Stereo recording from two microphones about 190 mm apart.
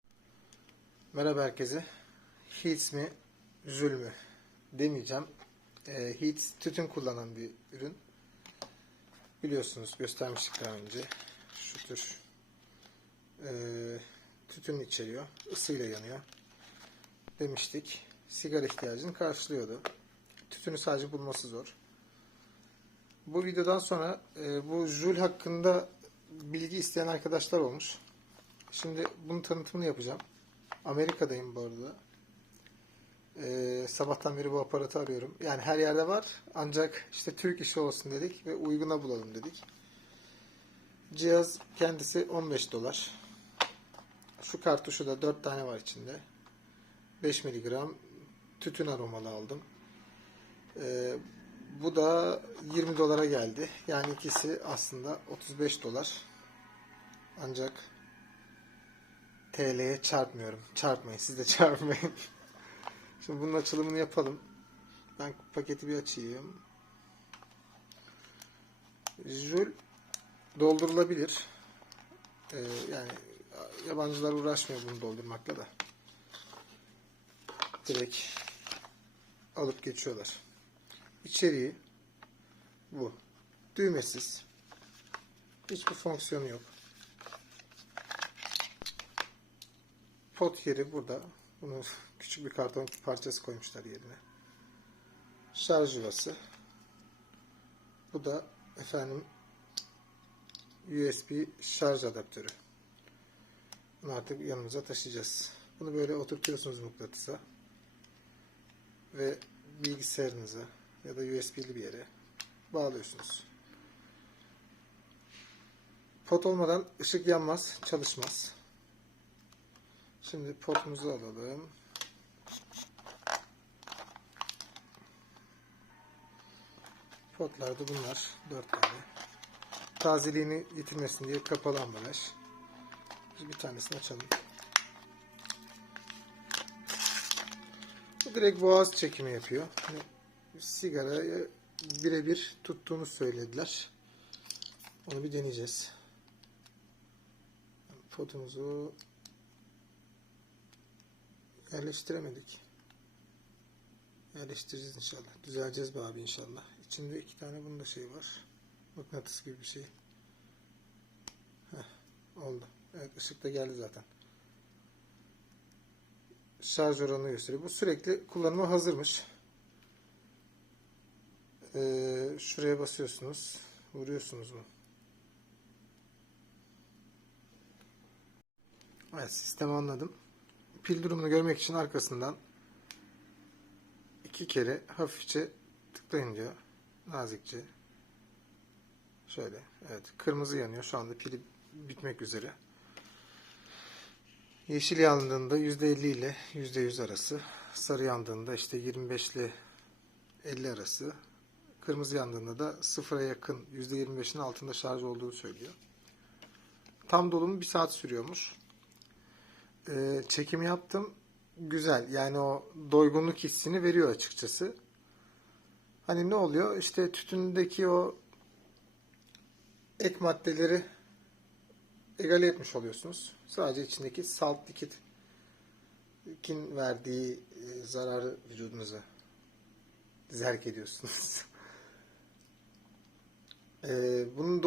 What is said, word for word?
Merhaba herkese. Heats mi, Zül mü demeyeceğim. E, Heats tütün kullanan bir ürün. Biliyorsunuz, göstermiştik daha önce. Şu tür e, tütün içeriyor. Isıyla yanıyor. Demiştik. Sigara ihtiyacını karşılıyordu. Tütünü sadece bulması zor. Bu videodan sonra e, bu Zül hakkında bilgi isteyen arkadaşlar olmuş. Şimdi bunun tanıtımını yapacağım. Amerika'dayım bu arada. Ee, sabahtan beri bu aparatı arıyorum. Yani her yerde var. Ancak işte Türk işi olsun dedik ve uyguna bulalım dedik. Cihaz kendisi on beş dolar. Şu kartuşu da dört tane var içinde. beş miligram tütün aromalı aldım. Ee, bu da yirmi dolara geldi. Yani ikisi aslında otuz beş dolar. Ancak T L'ye çarpmıyorum. Çarpmayın. Siz de çarpmayın. Şimdi bunun açılımını yapalım. Ben paketi bir açayım. Zül doldurulabilir. Ee, yani yabancılar uğraşmıyor bunu doldurmakla da. Direkt alıp geçiyorlar. İçeriği bu. Düğmesiz. Hiçbir fonksiyonu yok. Pot yeri burada. Bunu küçük bir karton parçası koymuşlar yerine. Şarj yuvası. Bu da efendim U S B şarj adaptörü. Bunu artık yanımıza taşıyacağız. Bunu böyle oturtuyorsunuz mıknatısa ve bilgisayarınıza ya da U S B'li bir yere bağlıyorsunuz. Pot olmadan ışık yanmaz, çalışmaz. Şimdi potumuzu alalım. Potlar da bunlar. dört tane. Tazeliğini yitirmesin diye kapalı ambalaj. Biz bir tanesini açalım. Bu direkt boğaz çekimi yapıyor. Yani sigarayı birebir tuttuğunu söylediler. Onu bir deneyeceğiz. Potumuzu yerleştiremedik. Yerleştireceğiz inşallah. Düzeleceğiz be abi inşallah. İçinde iki tane bunda şey var. Mıknatıs gibi bir şey. Heh, oldu. Evet, ışık da geldi zaten. Şarj oranını gösteriyor. Bu sürekli kullanıma hazırmış. Ee, şuraya basıyorsunuz. Vuruyorsunuz mu? Evet, sistemi anladım. Pil durumunu görmek için arkasından iki kere hafifçe tıklayın diyor. Nazikçe. Şöyle. Evet. Kırmızı yanıyor. Şu anda pili bitmek üzere. Yeşil yandığında yüzde elli ile yüzde yüz arası. Sarı yandığında işte yirmi beş ile elli arası. Kırmızı yandığında da sıfıra yakın yüzde yirmi beşin altında şarj olduğunu söylüyor. Tam dolumu bir saat sürüyormuş. Ee, çekim yaptım. Güzel. Yani o doygunluk hissini veriyor açıkçası. Hani ne oluyor? İşte tütündeki o ek maddeleri egale etmiş oluyorsunuz. Sadece içindeki salt likitin verdiği e, zararı vücudunuza zerk ediyorsunuz. e, bunun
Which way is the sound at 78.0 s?
10° right (ahead or behind).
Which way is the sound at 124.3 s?
5° right (ahead or behind).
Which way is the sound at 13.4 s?
10° right (ahead or behind).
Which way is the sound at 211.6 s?
20° right (ahead or behind).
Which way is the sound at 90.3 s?
10° right (ahead or behind).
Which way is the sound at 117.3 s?
15° right (ahead or behind).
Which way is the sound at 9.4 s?
15° right (ahead or behind).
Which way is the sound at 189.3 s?
10° right (ahead or behind).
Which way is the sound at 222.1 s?
10° right (ahead or behind).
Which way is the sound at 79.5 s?
15° right (ahead or behind).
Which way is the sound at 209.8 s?
15° right (ahead or behind).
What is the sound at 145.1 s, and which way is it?
Speech, 30° right (ahead or behind).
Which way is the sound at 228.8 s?
15° right (ahead or behind).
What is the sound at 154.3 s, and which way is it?
Speech, 20° right (ahead or behind).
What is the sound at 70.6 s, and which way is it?
Speech, 10° right (ahead or behind).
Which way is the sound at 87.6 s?
Centre (ahead or behind).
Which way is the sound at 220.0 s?
15° right (ahead or behind).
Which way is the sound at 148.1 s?
20° right (ahead or behind).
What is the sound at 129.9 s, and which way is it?
Speech, 15° right (ahead or behind).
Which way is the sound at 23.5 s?
10° right (ahead or behind).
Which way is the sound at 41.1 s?
15° right (ahead or behind).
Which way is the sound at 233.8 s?
15° right (ahead or behind).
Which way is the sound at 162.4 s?
15° right (ahead or behind).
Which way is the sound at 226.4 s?
20° right (ahead or behind).